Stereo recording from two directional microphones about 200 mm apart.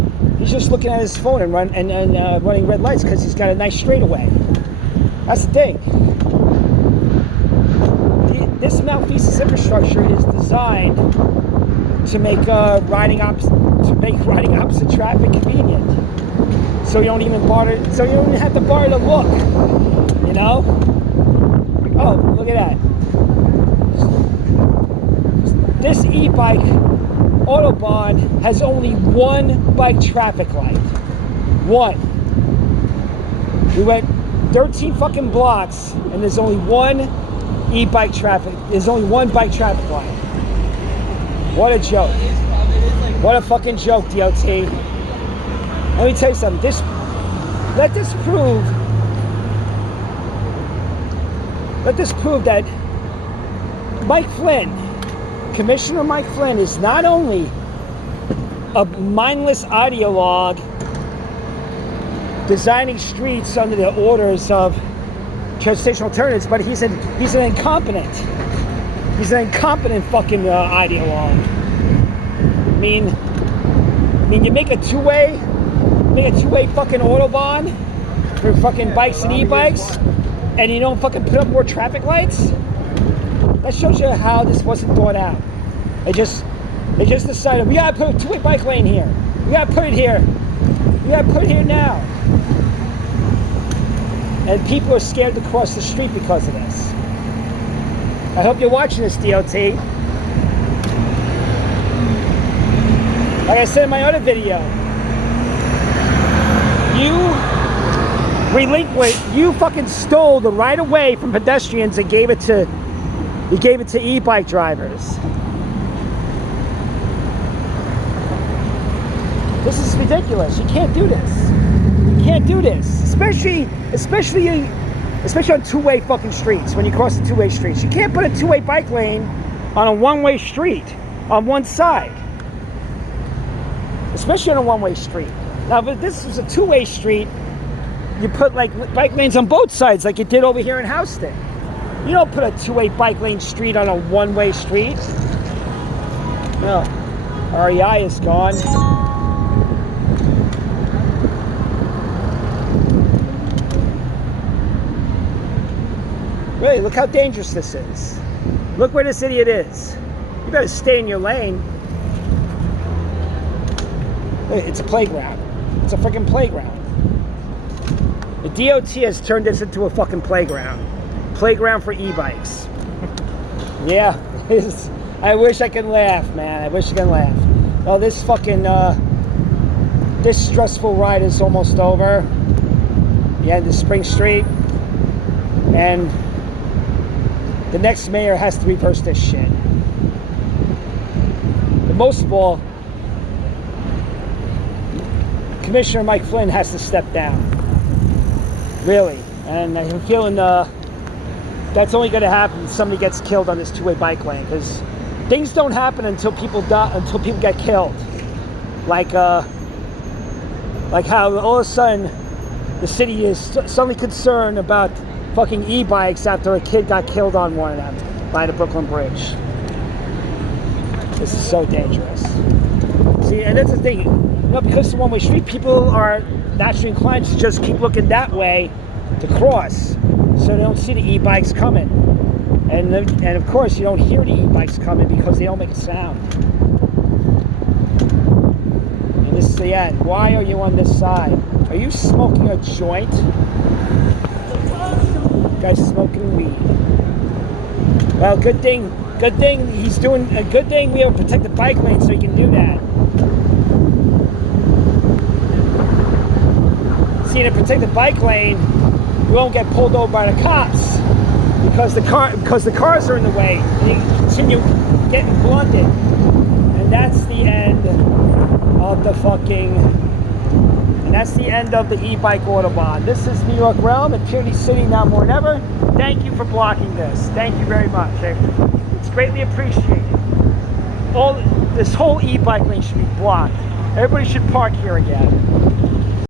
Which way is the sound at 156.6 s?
20° left (ahead or behind).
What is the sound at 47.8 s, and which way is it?
Speech, 25° left (ahead or behind).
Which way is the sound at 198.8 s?
25° left (ahead or behind).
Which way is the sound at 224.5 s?
30° left (ahead or behind).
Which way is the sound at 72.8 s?
25° left (ahead or behind).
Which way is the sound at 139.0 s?
35° left (ahead or behind).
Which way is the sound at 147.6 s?
30° left (ahead or behind).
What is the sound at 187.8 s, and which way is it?
Speech, 20° left (ahead or behind).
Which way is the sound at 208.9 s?
20° left (ahead or behind).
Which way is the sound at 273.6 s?
20° left (ahead or behind).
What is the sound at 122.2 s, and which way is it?
Speech, 35° left (ahead or behind).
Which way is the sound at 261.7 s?
25° left (ahead or behind).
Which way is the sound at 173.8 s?
25° left (ahead or behind).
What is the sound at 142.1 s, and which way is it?
Speech, 25° left (ahead or behind).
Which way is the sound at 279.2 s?
Centre (ahead or behind).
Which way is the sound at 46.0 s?
30° left (ahead or behind).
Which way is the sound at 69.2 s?
20° left (ahead or behind).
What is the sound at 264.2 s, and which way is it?
Speech, 30° left (ahead or behind).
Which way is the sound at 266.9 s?
25° left (ahead or behind).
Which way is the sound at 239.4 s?
20° left (ahead or behind).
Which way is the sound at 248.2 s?
20° left (ahead or behind).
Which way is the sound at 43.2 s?
25° left (ahead or behind).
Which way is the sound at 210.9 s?
25° left (ahead or behind).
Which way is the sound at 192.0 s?
25° left (ahead or behind).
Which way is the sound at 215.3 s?
25° left (ahead or behind).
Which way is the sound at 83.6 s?
25° left (ahead or behind).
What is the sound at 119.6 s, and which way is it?
Speech, 15° left (ahead or behind).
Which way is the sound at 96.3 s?
25° left (ahead or behind).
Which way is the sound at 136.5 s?
45° left (ahead or behind).